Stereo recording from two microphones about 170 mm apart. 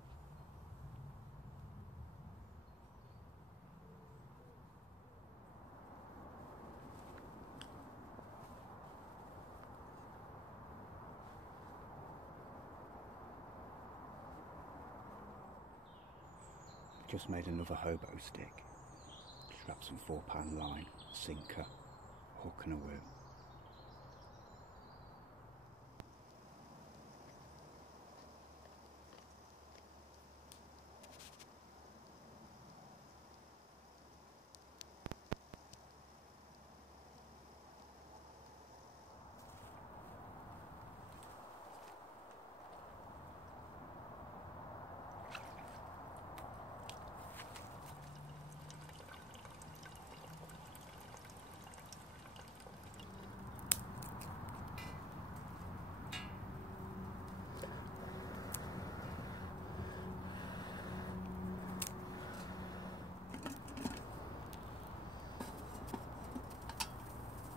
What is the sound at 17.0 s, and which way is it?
Speech, 45° right (ahead or behind).